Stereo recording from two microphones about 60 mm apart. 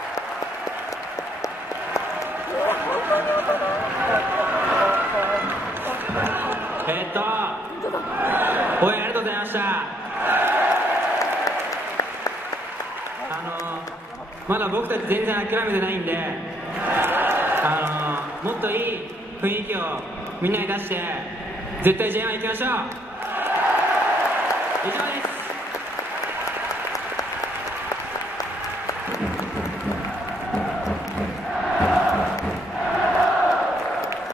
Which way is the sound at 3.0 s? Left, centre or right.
Right.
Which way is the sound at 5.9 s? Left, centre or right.
Right.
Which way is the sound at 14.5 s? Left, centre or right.
Right.